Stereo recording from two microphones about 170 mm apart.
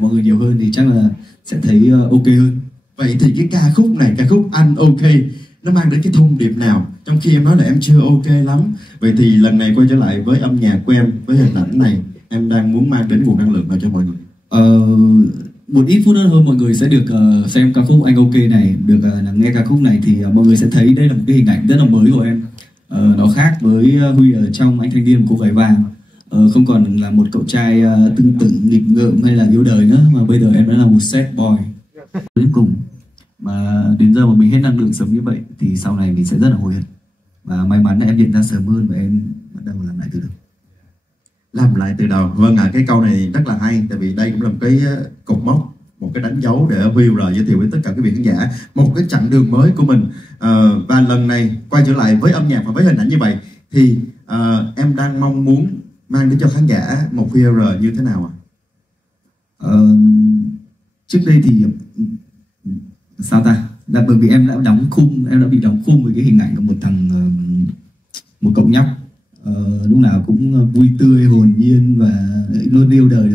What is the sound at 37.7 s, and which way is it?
A man's voice, 30° left (ahead or behind).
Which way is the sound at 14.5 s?
25° left (ahead or behind).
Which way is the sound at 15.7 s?
30° left (ahead or behind).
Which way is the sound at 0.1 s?
25° left (ahead or behind).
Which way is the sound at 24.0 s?
25° left (ahead or behind).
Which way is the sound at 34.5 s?
30° left (ahead or behind).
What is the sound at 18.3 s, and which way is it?
Speech, 25° left (ahead or behind).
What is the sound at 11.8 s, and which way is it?
Speech, 80° left.